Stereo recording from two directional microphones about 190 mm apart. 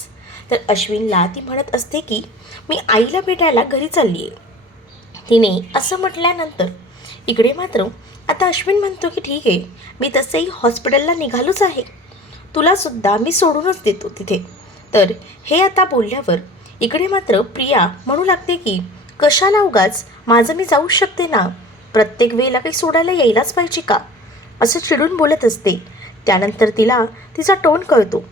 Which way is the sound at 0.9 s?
35° left (ahead or behind).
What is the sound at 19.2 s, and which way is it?
A woman's voice, 20° left (ahead or behind).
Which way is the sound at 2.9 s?
30° left (ahead or behind).